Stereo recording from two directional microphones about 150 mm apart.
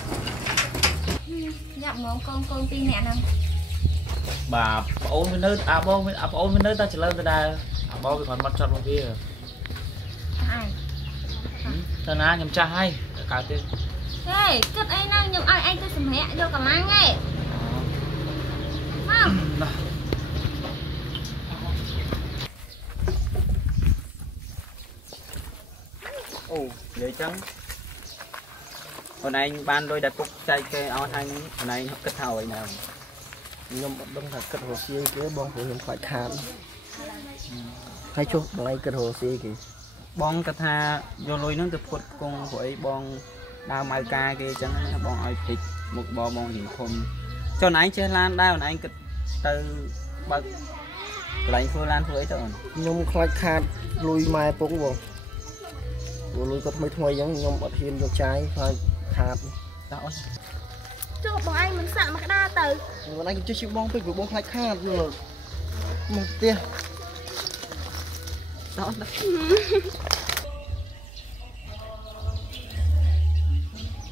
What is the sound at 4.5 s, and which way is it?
Speech, centre (ahead or behind).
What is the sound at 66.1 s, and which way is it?
Speech, 5° right (ahead or behind).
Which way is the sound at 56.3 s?
5° right (ahead or behind).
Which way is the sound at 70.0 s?
15° right (ahead or behind).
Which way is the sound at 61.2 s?
15° right (ahead or behind).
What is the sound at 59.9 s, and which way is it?
Speech, 20° left (ahead or behind).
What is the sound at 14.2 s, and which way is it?
Speech, 20° left (ahead or behind).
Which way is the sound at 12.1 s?
Centre (ahead or behind).